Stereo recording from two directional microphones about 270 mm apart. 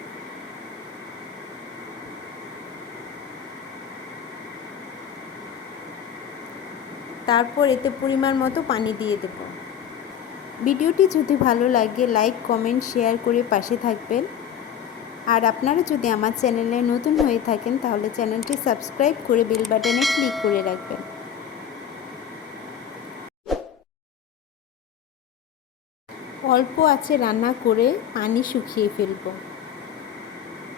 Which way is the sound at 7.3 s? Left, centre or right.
Centre.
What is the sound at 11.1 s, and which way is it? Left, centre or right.
A woman's voice, left.